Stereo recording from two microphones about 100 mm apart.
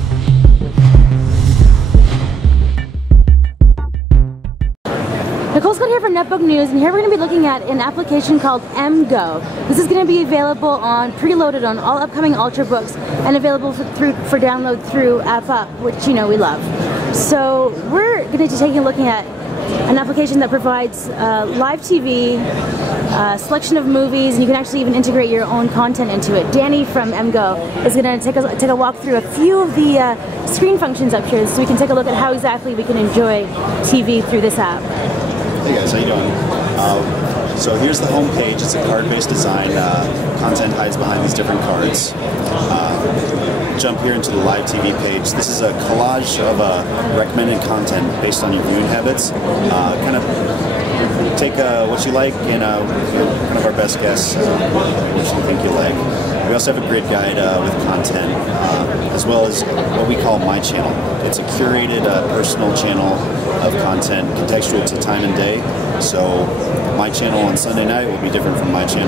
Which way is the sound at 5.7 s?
20° right (ahead or behind).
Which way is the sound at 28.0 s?
25° right (ahead or behind).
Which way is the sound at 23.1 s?
35° right (ahead or behind).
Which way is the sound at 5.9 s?
30° right (ahead or behind).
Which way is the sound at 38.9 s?
45° right (ahead or behind).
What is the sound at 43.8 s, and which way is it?
A man's voice, 55° right (ahead or behind).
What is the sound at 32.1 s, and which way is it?
Speech, 40° right (ahead or behind).